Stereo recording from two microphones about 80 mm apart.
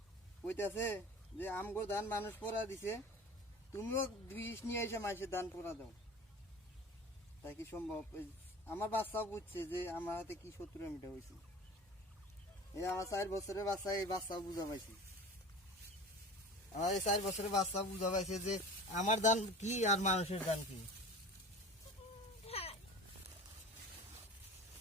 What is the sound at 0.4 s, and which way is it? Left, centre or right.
A man's voice, left.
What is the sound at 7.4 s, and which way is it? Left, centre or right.
A man's voice, left.